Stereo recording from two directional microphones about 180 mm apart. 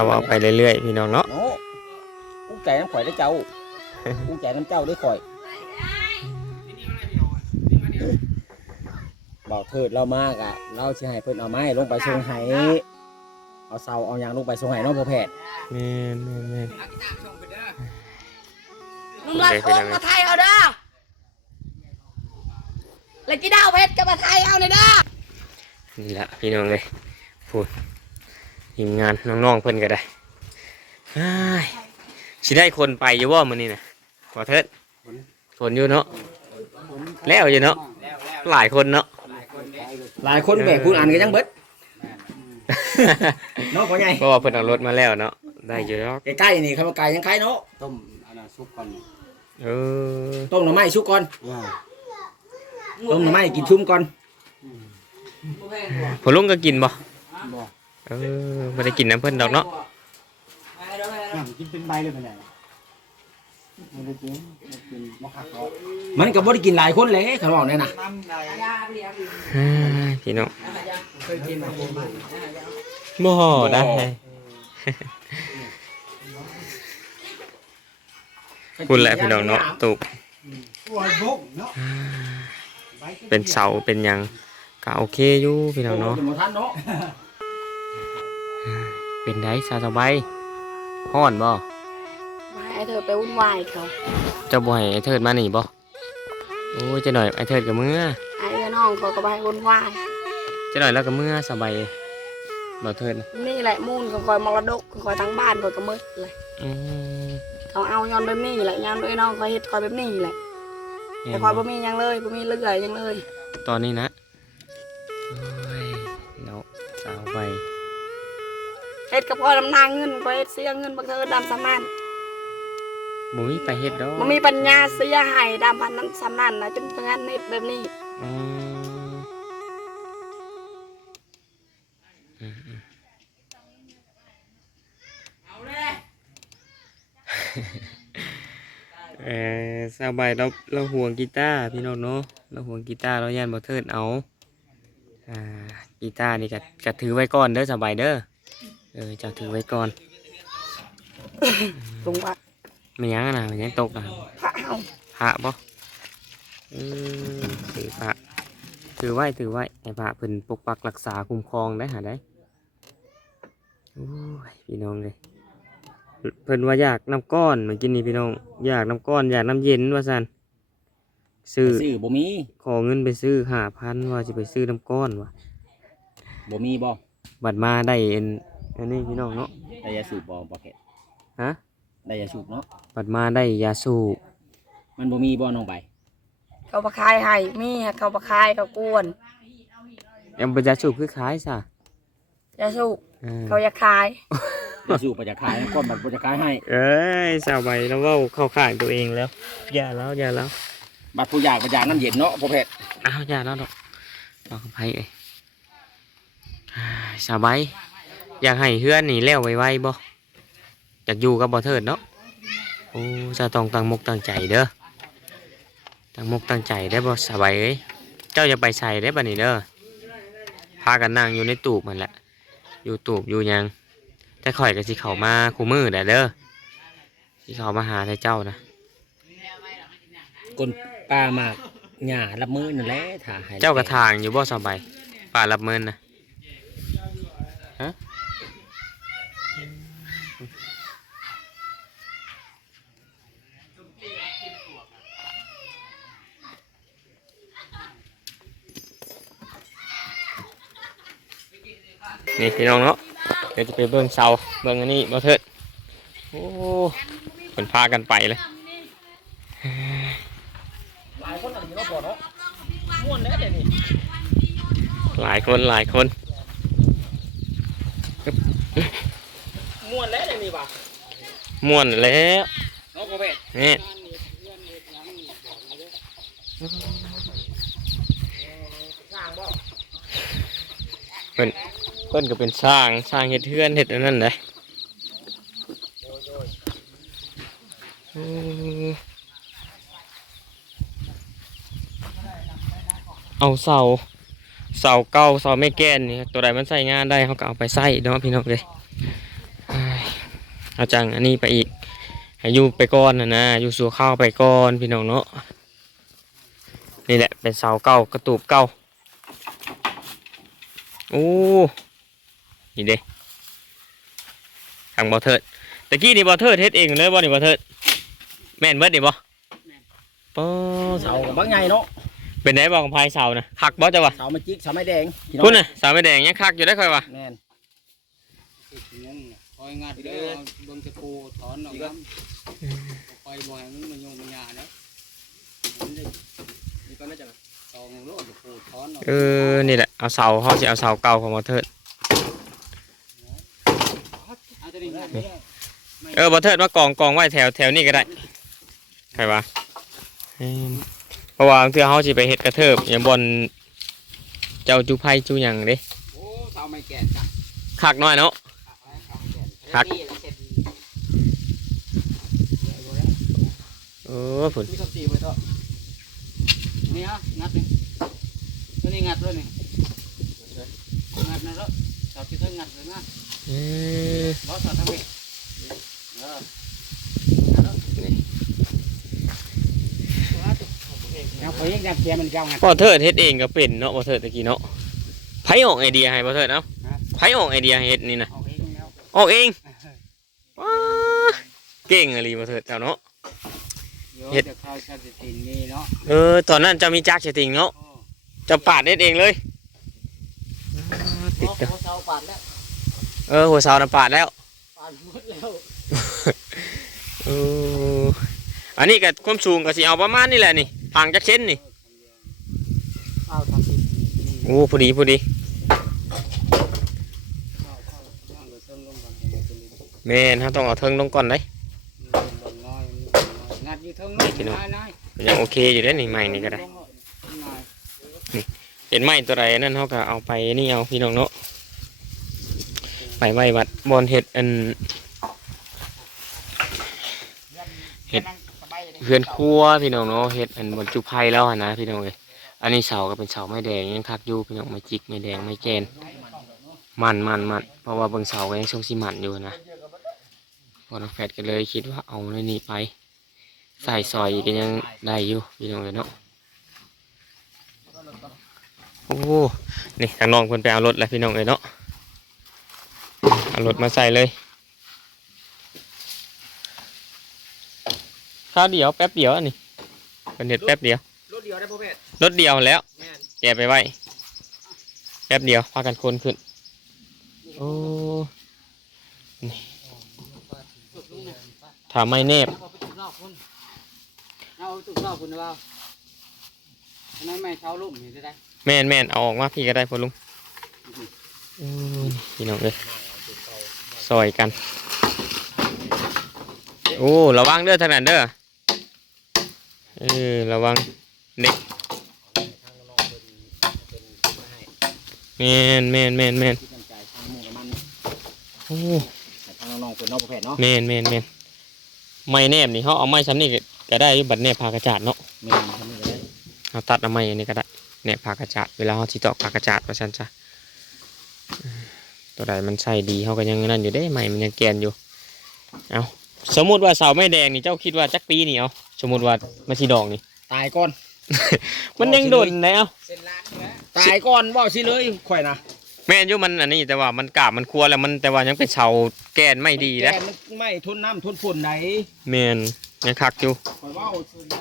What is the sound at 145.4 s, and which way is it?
Speech, centre (ahead or behind).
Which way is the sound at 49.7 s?
5° right (ahead or behind).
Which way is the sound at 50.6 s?
65° right (ahead or behind).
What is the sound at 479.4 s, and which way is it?
Speech, 20° right (ahead or behind).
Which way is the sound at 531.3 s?
20° right (ahead or behind).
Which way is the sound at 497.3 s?
20° right (ahead or behind).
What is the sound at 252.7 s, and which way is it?
Speech, 10° right (ahead or behind).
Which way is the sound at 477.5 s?
5° right (ahead or behind).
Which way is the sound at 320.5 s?
20° right (ahead or behind).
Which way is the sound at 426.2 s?
15° right (ahead or behind).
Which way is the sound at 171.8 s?
50° right (ahead or behind).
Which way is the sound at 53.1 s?
70° right (ahead or behind).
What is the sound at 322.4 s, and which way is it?
Speech, 30° right (ahead or behind).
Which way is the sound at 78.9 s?
10° right (ahead or behind).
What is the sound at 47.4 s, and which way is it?
Speech, 70° right (ahead or behind).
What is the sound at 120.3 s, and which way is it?
Music, 10° right (ahead or behind).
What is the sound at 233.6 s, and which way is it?
Speech, 5° right (ahead or behind).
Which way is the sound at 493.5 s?
30° right (ahead or behind).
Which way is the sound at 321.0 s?
45° left (ahead or behind).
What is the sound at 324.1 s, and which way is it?
Speech, 50° left (ahead or behind).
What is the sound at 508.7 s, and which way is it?
Speech, 5° right (ahead or behind).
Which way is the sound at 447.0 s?
5° right (ahead or behind).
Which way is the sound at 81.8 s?
20° right (ahead or behind).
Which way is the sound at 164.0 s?
5° left (ahead or behind).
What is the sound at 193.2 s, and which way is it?
Speech, 10° left (ahead or behind).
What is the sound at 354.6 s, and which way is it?
Speech, 30° right (ahead or behind).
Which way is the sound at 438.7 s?
5° right (ahead or behind).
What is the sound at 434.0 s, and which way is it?
A man's voice, 20° right (ahead or behind).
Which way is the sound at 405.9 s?
10° right (ahead or behind).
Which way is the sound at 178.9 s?
20° right (ahead or behind).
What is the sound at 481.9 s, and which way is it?
Speech, 25° right (ahead or behind).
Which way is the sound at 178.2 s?
5° right (ahead or behind).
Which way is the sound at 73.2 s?
35° right (ahead or behind).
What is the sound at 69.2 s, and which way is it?
Speech, 15° right (ahead or behind).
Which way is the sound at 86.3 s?
35° right (ahead or behind).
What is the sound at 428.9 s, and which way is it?
Speech, 10° right (ahead or behind).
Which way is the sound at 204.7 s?
10° right (ahead or behind).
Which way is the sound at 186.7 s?
5° right (ahead or behind).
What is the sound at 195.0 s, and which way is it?
Speech, 50° right (ahead or behind).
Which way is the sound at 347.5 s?
5° right (ahead or behind).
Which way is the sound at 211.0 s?
10° right (ahead or behind).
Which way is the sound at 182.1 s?
50° right (ahead or behind).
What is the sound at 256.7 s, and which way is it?
Insect, 20° right (ahead or behind).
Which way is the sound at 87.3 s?
Centre (ahead or behind).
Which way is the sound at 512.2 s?
30° right (ahead or behind).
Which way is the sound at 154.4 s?
10° right (ahead or behind).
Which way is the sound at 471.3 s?
55° right (ahead or behind).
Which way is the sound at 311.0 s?
15° right (ahead or behind).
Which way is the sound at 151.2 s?
15° right (ahead or behind).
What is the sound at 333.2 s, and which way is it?
Speech, 55° right (ahead or behind).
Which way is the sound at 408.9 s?
15° right (ahead or behind).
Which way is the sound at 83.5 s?
10° right (ahead or behind).